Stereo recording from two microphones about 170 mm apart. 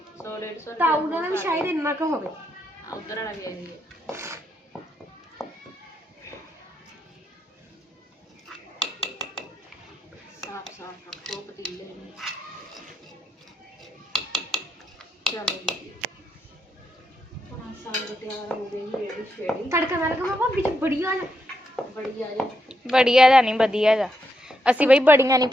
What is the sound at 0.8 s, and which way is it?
A woman's voice, 10° right (ahead or behind).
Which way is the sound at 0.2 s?
15° left (ahead or behind).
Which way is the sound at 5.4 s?
Centre (ahead or behind).